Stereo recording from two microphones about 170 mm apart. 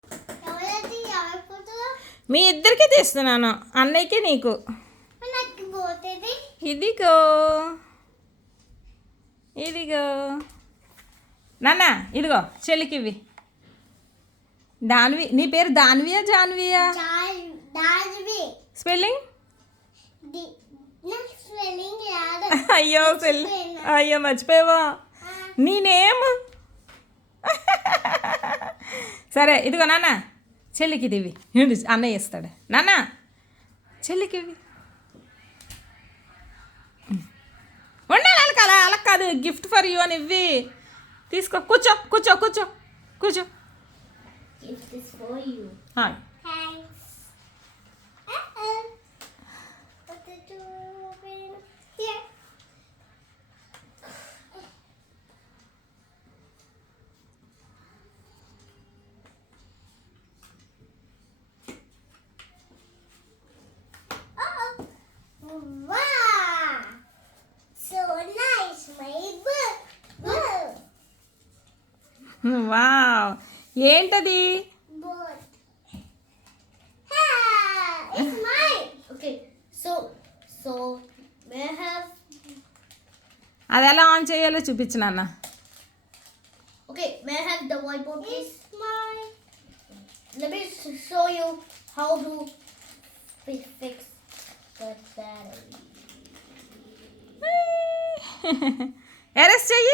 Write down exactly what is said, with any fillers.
మీ ఇద్దరికి తీస్తున్నాను, అన్నయ్యకి నీకు. ఇదిగో ఇదిగో నాన్న, ఇదిగో చెల్లికి ఇవి. దాన్వి. నీ పేరు దాన్వియా జాన్వియా? స్పెల్లింగ్ అయ్యో సెల్ అయ్యో మర్చిపోయావా నీ నేమ్? సరే ఇదిగో నాన్న చెల్లికి ఇది ఇవి. అన్నయ్య ఇస్తాడు. నాన్న చెల్లికి ఇవి ఉండాలి. అలా అలా అలా కాదు, గిఫ్ట్ ఫర్ యూ అని ఇవి తీసుకో. కూర్చో కూర్చో కూర్చో కూర్చో. వావ్, ఏంటది? అది ఎలా ఆన్ చేయాలో చూపించు నాన్న. Okay, may I have the whiteboard please? Let me show you how to fix the battery. Eres చెయ్యి.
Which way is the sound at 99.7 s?
15° left (ahead or behind).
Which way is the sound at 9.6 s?
10° left (ahead or behind).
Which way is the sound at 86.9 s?
5° right (ahead or behind).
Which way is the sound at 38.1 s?
5° left (ahead or behind).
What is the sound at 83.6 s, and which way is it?
A woman's voice, 15° left (ahead or behind).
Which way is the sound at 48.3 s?
20° left (ahead or behind).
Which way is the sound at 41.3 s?
10° right (ahead or behind).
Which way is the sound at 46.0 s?
20° left (ahead or behind).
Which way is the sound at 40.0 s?
Centre (ahead or behind).